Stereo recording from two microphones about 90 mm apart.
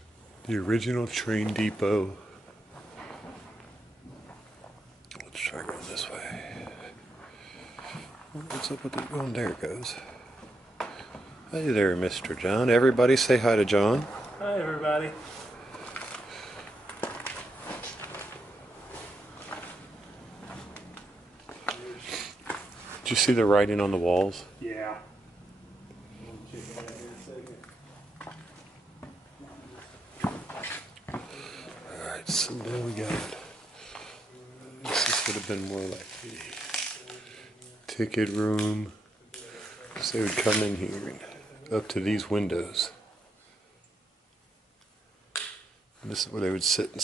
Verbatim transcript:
The original train depot. Let's try going this way. What's up with it? Oh, there it goes. Hey there, Mister John. Everybody say hi to John. Hi, everybody. Did you see the writing on the walls? Yeah. Alright, so now we got, this would have been more like the ticket room. So they would come in here and up to these windows. And this is where they would sit and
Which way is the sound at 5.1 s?
Centre (ahead or behind).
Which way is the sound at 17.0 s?
15° left (ahead or behind).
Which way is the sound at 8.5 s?
5° left (ahead or behind).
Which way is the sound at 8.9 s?
10° left (ahead or behind).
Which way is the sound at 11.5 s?
5° left (ahead or behind).